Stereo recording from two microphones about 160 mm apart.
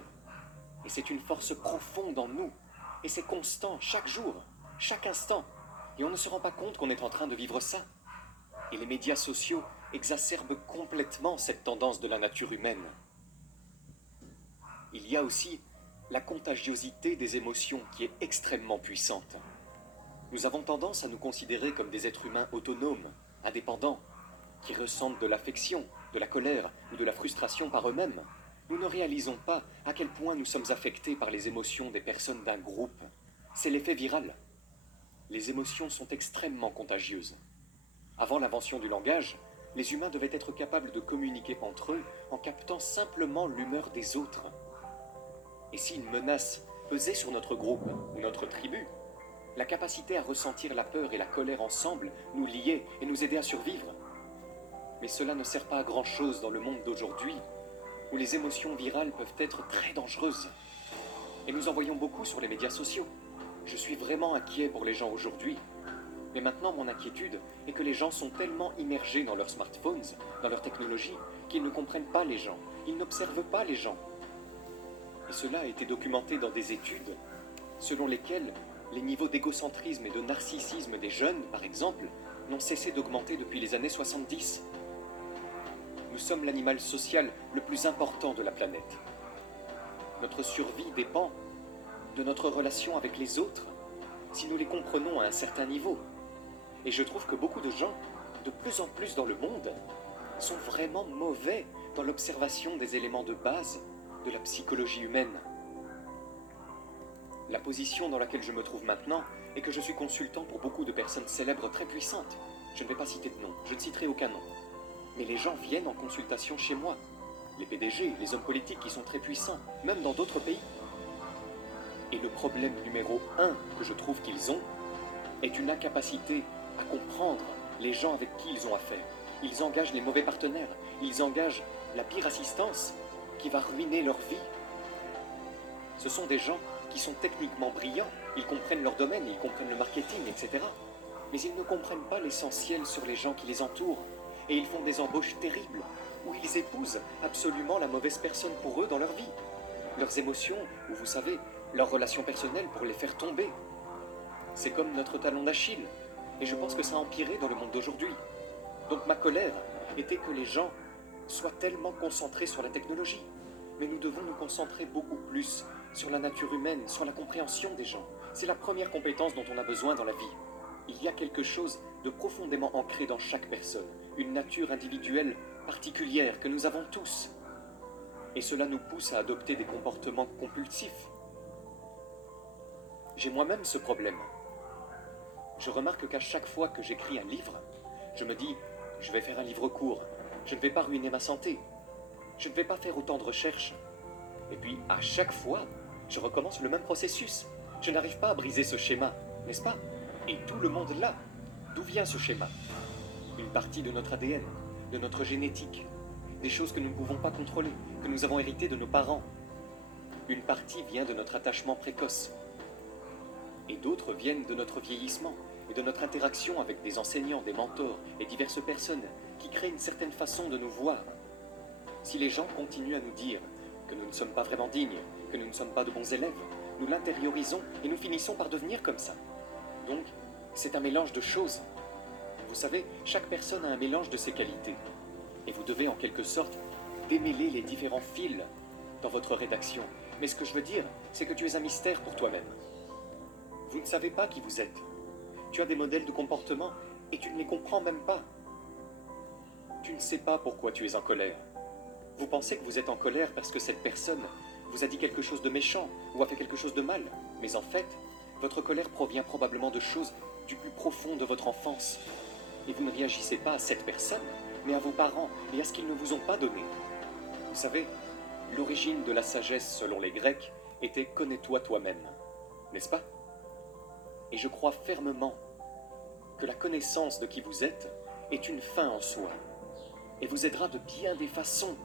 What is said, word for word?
Et c'est une force profonde en nous. Et c'est constant, chaque jour, chaque instant. Et on ne se rend pas compte qu'on est en train de vivre ça. Et les médias sociaux exacerbent complètement cette tendance de la nature humaine. Il y a aussi la contagiosité des émotions qui est extrêmement puissante. Nous avons tendance à nous considérer comme des êtres humains autonomes, indépendants, qui ressentent de l'affection, de la colère ou de la frustration par eux-mêmes. Nous ne réalisons pas à quel point nous sommes affectés par les émotions des personnes d'un groupe. C'est l'effet viral. Les émotions sont extrêmement contagieuses. Avant l'invention du langage, les humains devaient être capables de communiquer entre eux en captant simplement l'humeur des autres. Et si une menace pesait sur notre groupe ou notre tribu, la capacité à ressentir la peur et la colère ensemble nous liait et nous aidait à survivre. Mais cela ne sert pas à grand-chose dans le monde d'aujourd'hui, où les émotions virales peuvent être très dangereuses. Et nous en voyons beaucoup sur les médias sociaux. Je suis vraiment inquiet pour les gens aujourd'hui. Mais maintenant, mon inquiétude est que les gens sont tellement immergés dans leurs smartphones, dans leur technologie, qu'ils ne comprennent pas les gens. Ils n'observent pas les gens. Et cela a été documenté dans des études selon lesquelles les niveaux d'égocentrisme et de narcissisme des jeunes, par exemple, n'ont cessé d'augmenter depuis les années soixante-dix. Nous sommes l'animal social le plus important de la planète. Notre survie dépend de notre relation avec les autres, si nous les comprenons à un certain niveau. Et je trouve que beaucoup de gens, de plus en plus dans le monde, sont vraiment mauvais dans l'observation des éléments de base de la psychologie humaine. La position dans laquelle je me trouve maintenant est que je suis consultant pour beaucoup de personnes célèbres très puissantes. Je ne vais pas citer de nom, je ne citerai aucun nom. Mais les gens viennent en consultation chez moi. Les P D G, les hommes politiques qui sont très puissants, même dans d'autres pays. Et le problème numéro un que je trouve qu'ils ont est une incapacité à comprendre les gens avec qui ils ont affaire. Ils engagent les mauvais partenaires, ils engagent la pire assistance qui va ruiner leur vie. Ce sont des gens qui sont techniquement brillants, ils comprennent leur domaine, ils comprennent le marketing, et cetera. Mais ils ne comprennent pas l'essentiel sur les gens qui les entourent. Et ils font des embauches terribles, où ils épousent absolument la mauvaise personne pour eux dans leur vie. Leurs émotions, ou vous savez, leurs relations personnelles pour les faire tomber. C'est comme notre talon d'Achille, et je pense que ça a empiré dans le monde d'aujourd'hui. Donc ma colère était que les gens soient tellement concentrés sur la technologie. Mais nous devons nous concentrer beaucoup plus sur la nature humaine, sur la compréhension des gens. C'est la première compétence dont on a besoin dans la vie. Il y a quelque chose de profondément ancré dans chaque personne, une nature individuelle particulière que nous avons tous. Et cela nous pousse à adopter des comportements compulsifs. J'ai moi-même ce problème. Je remarque qu'à chaque fois que j'écris un livre, je me dis, je vais faire un livre court, je ne vais pas ruiner ma santé, je ne vais pas faire autant de recherches. Et puis, à chaque fois, je recommence le même processus. Je n'arrive pas à briser ce schéma, n'est-ce pas? Et tout le monde là. D'où vient ce schéma? Une partie de notre A D N, de notre génétique, des choses que nous ne pouvons pas contrôler, que nous avons héritées de nos parents. Une partie vient de notre attachement précoce. Et d'autres viennent de notre vieillissement et de notre interaction avec des enseignants, des mentors et diverses personnes qui créent une certaine façon de nous voir. Si les gens continuent à nous dire que nous ne sommes pas vraiment dignes, que nous ne sommes pas de bons élèves, nous l'intériorisons et nous finissons par devenir comme ça. Donc, c'est un mélange de choses. Vous savez, chaque personne a un mélange de ses qualités. Et vous devez en quelque sorte démêler les différents fils dans votre rédaction. Mais ce que je veux dire, c'est que tu es un mystère pour toi-même. Vous ne savez pas qui vous êtes. Tu as des modèles de comportement et tu ne les comprends même pas. Tu ne sais pas pourquoi tu es en colère. Vous pensez que vous êtes en colère parce que cette personne vous a dit quelque chose de méchant ou a fait quelque chose de mal. Mais en fait, votre colère provient probablement de choses du plus profond de votre enfance. Et vous ne réagissez pas à cette personne, mais à vos parents et à ce qu'ils ne vous ont pas donné. Vous savez, l'origine de la sagesse selon les Grecs était « connais-toi toi-même », n'est-ce pas? Et je crois fermement que la connaissance de qui vous êtes est une fin en soi et vous aidera de bien des façons.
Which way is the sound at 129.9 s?
40° right (ahead or behind).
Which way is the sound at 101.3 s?
45° right (ahead or behind).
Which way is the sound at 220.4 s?
40° right (ahead or behind).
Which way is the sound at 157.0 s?
35° left (ahead or behind).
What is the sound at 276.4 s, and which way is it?
Speech, 45° right (ahead or behind).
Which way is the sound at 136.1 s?
40° right (ahead or behind).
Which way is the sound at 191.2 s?
35° left (ahead or behind).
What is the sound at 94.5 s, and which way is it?
Speech, 45° right (ahead or behind).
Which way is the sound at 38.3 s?
45° right (ahead or behind).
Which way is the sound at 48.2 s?
50° right (ahead or behind).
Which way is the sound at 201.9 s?
45° right (ahead or behind).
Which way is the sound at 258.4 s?
45° right (ahead or behind).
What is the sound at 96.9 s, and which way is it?
Speech, 45° right (ahead or behind).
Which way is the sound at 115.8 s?
30° left (ahead or behind).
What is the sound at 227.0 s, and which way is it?
Speech, 40° right (ahead or behind).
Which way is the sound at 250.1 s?
45° right (ahead or behind).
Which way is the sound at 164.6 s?
35° left (ahead or behind).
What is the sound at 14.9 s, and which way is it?
Speech, 50° right (ahead or behind).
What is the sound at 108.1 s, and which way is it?
Speech, 45° right (ahead or behind).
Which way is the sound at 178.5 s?
45° right (ahead or behind).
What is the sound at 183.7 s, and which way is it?
Speech, 45° right (ahead or behind).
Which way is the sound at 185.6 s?
40° right (ahead or behind).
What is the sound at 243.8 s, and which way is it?
Speech, 45° right (ahead or behind).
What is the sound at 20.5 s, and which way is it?
Speech, 50° right (ahead or behind).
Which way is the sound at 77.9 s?
45° right (ahead or behind).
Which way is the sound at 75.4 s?
45° right (ahead or behind).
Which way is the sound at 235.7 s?
40° right (ahead or behind).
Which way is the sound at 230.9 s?
35° left (ahead or behind).